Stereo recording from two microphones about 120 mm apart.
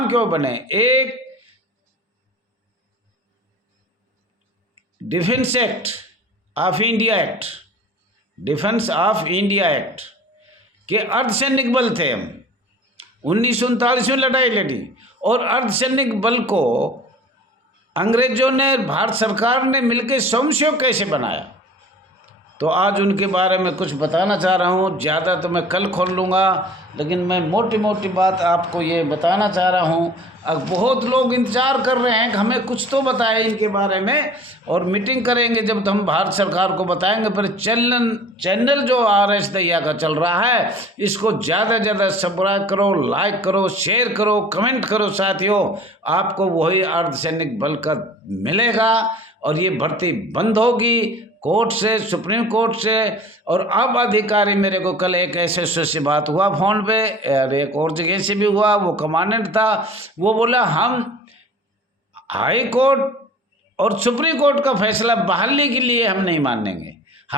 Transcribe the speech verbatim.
क्यों बने? एक defence act of India act, defence of India act के अर्धसैनिक बल थे हम, उन्नीस सौ उनतालीस में लड़ाई लड़ी और अर्धसैनिक बल को अंग्रेजों ने, भारत सरकार ने मिलकर स्वयंसेवक कैसे बनाया, तो आज उनके बारे में कुछ बताना चाह रहा हूँ। ज़्यादा तो मैं कल खोल लूँगा, लेकिन मैं मोटी मोटी बात आपको ये बताना चाह रहा हूँ। अब बहुत लोग इंतज़ार कर रहे हैं कि हमें कुछ तो बताए इनके बारे में, और मीटिंग करेंगे जब तो हम भारत सरकार को बताएंगे। पर चैनल चैनल जो आर एस दहिया का चल रहा है, इसको ज़्यादा से ज़्यादा सब्सक्राइब करो, लाइक करो, शेयर करो, कमेंट करो साथियों। आपको वही अर्धसैनिक बल का मिलेगा और ये भर्ती बंद होगी कोर्ट से, सुप्रीम कोर्ट से। और अब अधिकारी, मेरे को कल एक ऐसे से बात हुआ फोन पे, और एक और जगह से भी हुआ, वो कमांडेंट था, वो बोला हम हाई कोर्ट और सुप्रीम कोर्ट का फैसला बहाली के लिए हम नहीं मानेंगे,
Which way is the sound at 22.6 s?
55° right (ahead or behind).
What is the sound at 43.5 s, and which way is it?
Speech, 20° right (ahead or behind).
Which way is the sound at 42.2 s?
55° right (ahead or behind).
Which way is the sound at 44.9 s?
60° right (ahead or behind).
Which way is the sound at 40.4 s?
20° right (ahead or behind).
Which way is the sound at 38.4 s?
40° right (ahead or behind).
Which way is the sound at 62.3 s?
55° right (ahead or behind).